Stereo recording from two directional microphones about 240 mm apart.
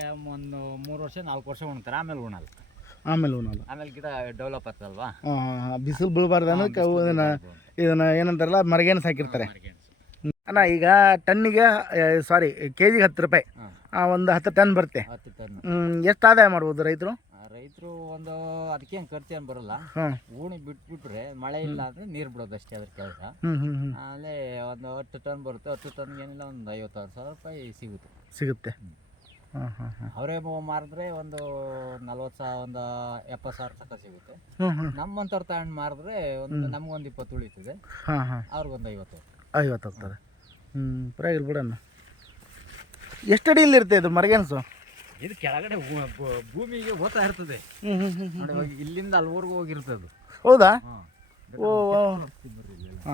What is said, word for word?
ಒಂದು ಮೂರು ವರ್ಷ ನಾಲ್ಕು ವರ್ಷ ಉಣ್ತಾರೆ, ಆಮೇಲೆ ಉಣಲ್ಲ. ಆಮೇಲೆ ಉಣಲ್ಲ ಆಮೇಲೆ ಗಿಡ ಡೆವಲಪ್ ಆಗ್ತದಲ್ವಾ, ಬಿಸಿಲು ಬೀಳಬಾರ್ದು ಅನ್ನೋದಕ್ಕೆ ಅವು ಇದನ್ನು ಇದನ್ನು ಏನಂತಾರಲ್ಲ ಮರಗೆಣಸು ಹಾಕಿರ್ತಾರೆ. ಅಣ್ಣ ಈಗ ಟನ್ನಿಗೆ ಸಾರಿ ಕೆ ಜಿಗೆ ಹತ್ತು ರೂಪಾಯಿ ಒಂದು ಹತ್ತು ಟನ್ ಬರುತ್ತೆ. ಹತ್ತು ಟನ್ ಎಷ್ಟು ಆದಾಯ ಮಾಡ್ಬೋದು ರೈತರು? ರೈತರು ಒಂದು ಅದಕ್ಕೆ ಏನು ಖರ್ಚು ಏನು ಬರೋಲ್ಲ. ಊಣಿ ಬಿಟ್ಬಿಟ್ರೆ ಮಳೆ ಇಲ್ಲ ಅಂದರೆ ನೀರು ಬಿಡೋದು ಅಷ್ಟೇ ಅದ್ರ ಕೆಲಸ. ಆಮೇಲೆ ಒಂದು ಹತ್ತು ಟನ್ ಬರುತ್ತೆ. ಹತ್ತು ಟನ್ಗೆ ಏನಿಲ್ಲ ಒಂದು ಐವತ್ತಾರು ಸಾವಿರ ರೂಪಾಯಿ ಸಿಗುತ್ತೆ ಸಿಗುತ್ತೆ ಹಾಂ ಹಾಂ ಹಾಂ ಅವರೇ ಮಾರಿದ್ರೆ ಒಂದು ನಲ್ವತ್ತು ಸಾವಿರ ಒಂದು ಎಪ್ಪತ್ತು ಸಾವಿರ ತನಕ ಸಿಗುತ್ತೆ. ನಮ್ಮಂಥವ್ರು ತಗೊಂಡು ಮಾರಿದ್ರೆ ಒಂದು ನಮಗೊಂದು ಇಪ್ಪತ್ತು ಉಳಿತದೆ, ಹಾಂ ಹಾಂ ಅವ್ರಿಗೊಂದು ಐವತ್ತು ಐವತ್ತು ಹೋಗ್ತದೆ. ಹ್ಞೂ ಪರವಾಗಿಲ್ಲ ಬಿಡೋಣ. ಎಷ್ಟು ಅಡಿಯಲ್ಲಿರುತ್ತೆ ಇದು ಮರಗೆಣಸು? ಇದು ಕೆಳಗಡೆ ಭೂಮಿಗೆ ಹೋಗ್ತಾ ಇರ್ತದೆ, ಇಲ್ಲಿಂದ ಅಲ್ಲಿವರೆಗೂ ಹೋಗಿರ್ತದೆ. ಹೌದಾ? ಓ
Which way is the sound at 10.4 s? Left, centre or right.
Centre.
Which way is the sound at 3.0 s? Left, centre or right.
Centre.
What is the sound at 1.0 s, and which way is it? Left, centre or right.
Speech, right.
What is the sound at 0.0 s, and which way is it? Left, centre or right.
Speech, right.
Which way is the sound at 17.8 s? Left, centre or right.
Right.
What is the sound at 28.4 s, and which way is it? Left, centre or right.
A man's voice, centre.